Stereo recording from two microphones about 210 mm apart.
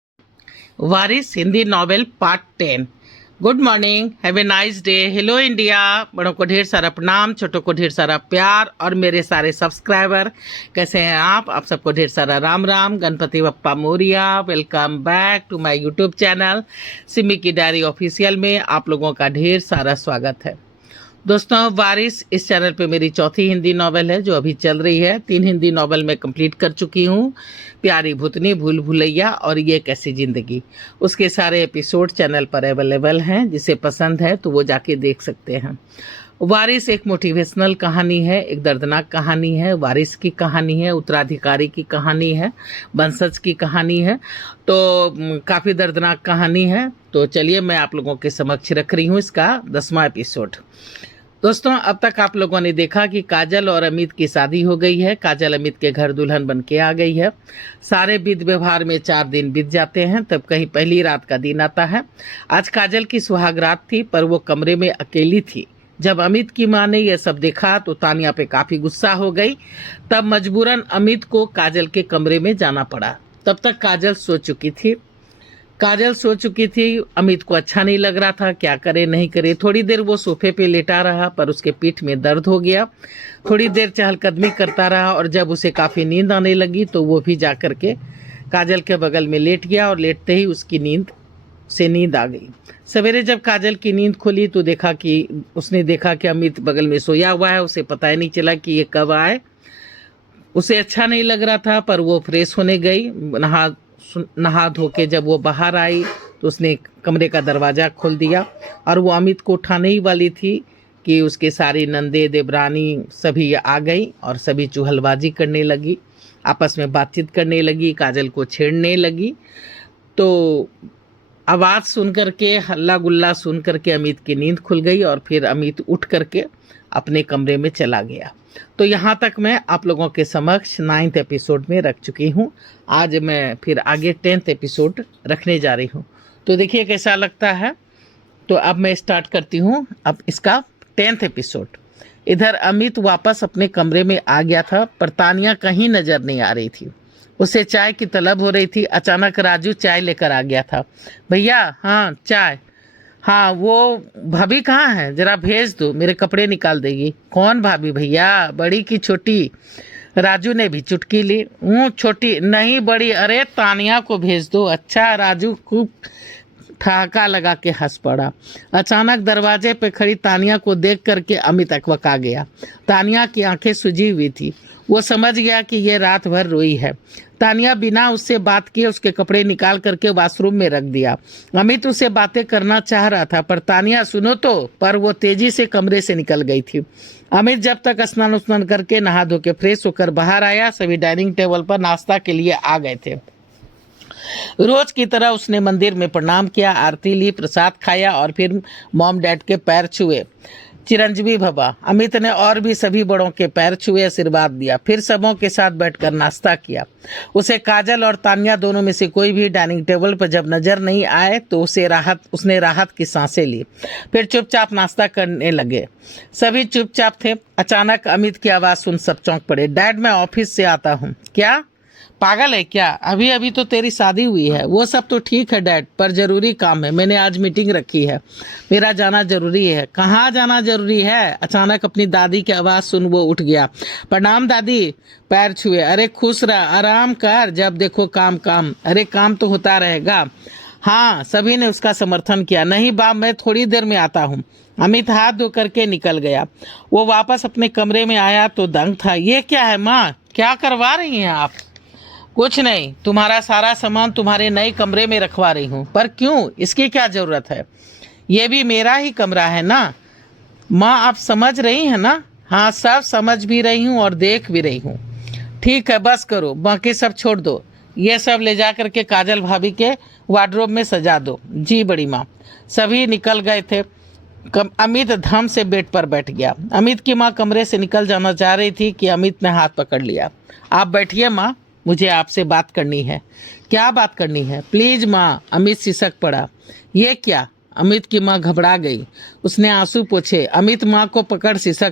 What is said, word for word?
Waris Hindi novel part ten. Good morning, have a nice day. Hello India. बड़ों को ढेर सारा प्रणाम, छोटों को ढेर सारा प्यार और मेरे सारे सब्सक्राइबर कैसे हैं आप आप सबको ढेर सारा Ram Ram. Ganpati Bappa Moriya. Welcome back to my YouTube channel Simi की डायरी ऑफिशियल में आप लोगों का ढेर सारा स्वागत है। दोस्तों, वारिस इस चैनल पे मेरी चौथी हिंदी नॉवेल है जो अभी चल रही है। तीन हिंदी नॉवेल मैं कंप्लीट कर चुकी हूँ, प्यारी भूतनी, भूल भुलैया और ये कैसी ज़िंदगी। उसके सारे एपिसोड चैनल पर अवेलेबल हैं, जिसे पसंद है तो वो जाके देख सकते हैं। वारिस एक मोटिवेशनल कहानी है, एक दर्दनाक कहानी है, वारिस की कहानी है, उत्तराधिकारी की कहानी है, वंशज की कहानी है, तो काफ़ी दर्दनाक कहानी है। तो चलिए मैं आप लोगों के समक्ष रख रही हूँ इसका दसवां एपिसोड। दोस्तों, अब तक आप लोगों ने देखा कि काजल और अमित की शादी हो गई है। काजल अमित के घर दुल्हन बन के आ गई है। सारे विधि व्यवहार में चार दिन बीत जाते हैं, तब कहीं पहली रात का दिन आता है। आज काजल की सुहाग रात थी, पर वो कमरे में अकेली थी। जब अमित की माँ ने यह सब देखा तो तानिया पे काफ़ी गुस्सा हो गई। तब मजबूरन अमित को काजल के कमरे में जाना पड़ा। तब तक काजल सो चुकी थी काजल सो चुकी थी। अमित को अच्छा नहीं लग रहा था, क्या करे नहीं करे। थोड़ी देर वो सोफे पे लेटा रहा, पर उसके पीठ में दर्द हो गया। थोड़ी देर चहलकदमी करता रहा और जब उसे काफ़ी नींद आने लगी तो वो भी जा कर के काजल के बगल में लेट गया और लेटते ही उसकी नींद से नींद आ गई। सवेरे जब काजल की नींद खुली तो देखा कि उसने देखा कि अमित बगल में सोया हुआ है। उसे पता ही नहीं चला कि ये कब आए। उसे अच्छा नहीं लग रहा था, पर वो फ्रेश होने गई। नहा नहा धो के जब वो बाहर आई तो उसने कमरे का दरवाज़ा खोल दिया और वो अमित को उठाने ही वाली थी कि उसके सारी नंदे देवरानी सभी आ गई और सभी चुहलबाजी करने लगी, आपस में बातचीत करने लगी, काजल को छेड़ने लगी। तो आवाज़ सुन करके, हल्ला गुल्ला सुन करके अमित की नींद खुल गई और फिर अमित उठ करके अपने कमरे में चला गया। तो यहाँ तक मैं आप लोगों के समक्ष नाइन्थ एपिसोड में रख चुकी हूँ। आज मैं फिर आगे टेंथ एपिसोड रखने जा रही हूँ, तो देखिए कैसा लगता है। तो अब मैं स्टार्ट करती हूँ अब इसका टेंथ एपिसोड। इधर अमित वापस अपने कमरे में आ गया था, पर तानिया कहीं नज़र नहीं आ रही थी। उसे चाय की तलब हो रही थी। अचानक राजू चाय लेकर आ गया था। भैया, हाँ चाय। हाँ, वो भाभी कहाँ है, ज़रा भेज दो, मेरे कपड़े निकाल देगी। कौन भाभी भैया, बड़ी की छोटी? राजू ने भी चुटकी ली। हूँ छोटी नहीं बड़ी। अरे तानिया को भेज दो। अच्छा। राजू खूब ठहाका लगा के हंस पड़ा। अचानक दरवाजे पे खड़ी तानिया को देख करके अमित अकबका गया। तानिया की आंखें सूजी हुई थी। वो समझ गया कि ये रात भर रोई है। तानिया बिना उससे बात किए उसके कपड़े निकाल करके वॉशरूम में रख दिया। अमित उससे बातें करना चाह रहा था, पर तानिया सुनो तो, पर वो तेजी से कमरे से निकल गई थी। अमित जब तक स्नान स्नान करके नहा धो के फ्रेश होकर बाहर आया, सभी डाइनिंग टेबल पर नाश्ता के लिए आ गए थे। रोज की तरह उसने मंदिर में प्रणाम किया, आरती ली, प्रसाद खाया और फिर मॉम डैड के पैर छुए। चिरंजीवी भवा। अमित ने और भी सभी बड़ों के पैर छुए, आशीर्वाद दिया। फिर सबों के साथ बैठकर नाश्ता किया। उसे काजल और तानिया दोनों में से कोई भी डाइनिंग टेबल पर जब नजर नहीं आए तो उसे राहत उसने राहत की सांसें ली। फिर चुपचाप नाश्ता करने लगे। सभी चुपचाप थे। अचानक अमित की आवाज़ सुन सब चौंक पड़े। डैड, मैं ऑफिस से आता हूँ। क्या पागल है क्या? अभी अभी तो तेरी शादी हुई है। वो सब तो ठीक है डैड, पर ज़रूरी काम है। मैंने आज मीटिंग रखी है, मेरा जाना ज़रूरी है। कहाँ जाना ज़रूरी है? अचानक अपनी दादी की आवाज़ सुन वो उठ गया। प्रणाम दादी। पैर छुए। अरे खुश रह, आराम कर, जब देखो काम काम। अरे काम तो होता रहेगा। हाँ, सभी ने उसका समर्थन किया। नहीं बाप, मैं थोड़ी देर में आता हूँ। अमित हाथ धो करके निकल गया। वो वापस अपने कमरे में आया तो दंग था। ये क्या है माँ, क्या करवा रही हैं आप? कुछ नहीं, तुम्हारा सारा सामान तुम्हारे नए कमरे में रखवा रही हूँ। पर क्यों, इसकी क्या ज़रूरत है? ये भी मेरा ही कमरा है ना माँ, आप समझ रही हैं ना? हाँ, सब समझ भी रही हूँ और देख भी रही हूँ। ठीक है, बस करो, बाकी सब छोड़ दो। ये सब ले जा करके काजल भाभी के वार्डरोब में सजा दो। जी बड़ी माँ। सभी निकल गए थे। अमित धम से बेड पर बैठ गया। अमित की माँ कमरे से निकल जाना चाह रही थी कि अमित ने हाथ पकड़ लिया। आप बैठिए माँ, मुझे आपसे बात करनी है। क्या बात करनी है? प्लीज़ माँ। अमित सिसक पड़ा। ये क्या? अमित की माँ घबरा गई। उसने आंसू पोंछे। अमित माँ को पकड़ सिसक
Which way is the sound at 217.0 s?
10° left (ahead or behind).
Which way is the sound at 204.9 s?
55° left (ahead or behind).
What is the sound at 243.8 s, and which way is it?
Speech, 45° left (ahead or behind).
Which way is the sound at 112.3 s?
10° right (ahead or behind).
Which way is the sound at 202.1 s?
10° left (ahead or behind).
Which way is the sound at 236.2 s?
50° left (ahead or behind).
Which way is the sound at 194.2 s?
5° left (ahead or behind).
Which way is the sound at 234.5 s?
25° left (ahead or behind).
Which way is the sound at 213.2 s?
10° left (ahead or behind).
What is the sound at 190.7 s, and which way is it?
Speech, 5° left (ahead or behind).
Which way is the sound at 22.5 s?
5° right (ahead or behind).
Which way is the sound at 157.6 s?
10° left (ahead or behind).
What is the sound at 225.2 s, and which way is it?
Speech, 20° left (ahead or behind).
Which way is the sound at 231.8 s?
45° left (ahead or behind).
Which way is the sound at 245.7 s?
10° left (ahead or behind).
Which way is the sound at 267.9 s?
Centre (ahead or behind).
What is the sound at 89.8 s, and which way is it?
Speech, 10° right (ahead or behind).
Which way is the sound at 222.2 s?
5° left (ahead or behind).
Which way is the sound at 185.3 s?
65° left (ahead or behind).